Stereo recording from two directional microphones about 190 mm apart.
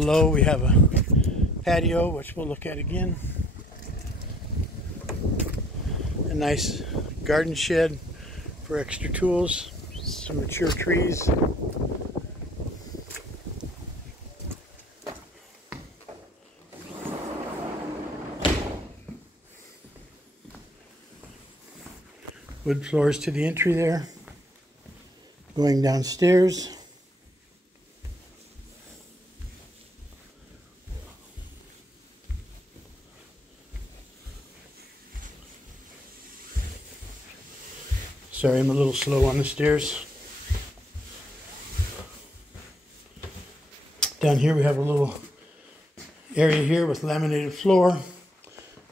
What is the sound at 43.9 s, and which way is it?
Speech, centre (ahead or behind).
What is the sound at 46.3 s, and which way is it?
Speech, 5° right (ahead or behind).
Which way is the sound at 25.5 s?
20° right (ahead or behind).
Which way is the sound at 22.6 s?
Centre (ahead or behind).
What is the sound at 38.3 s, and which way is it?
Speech, 5° right (ahead or behind).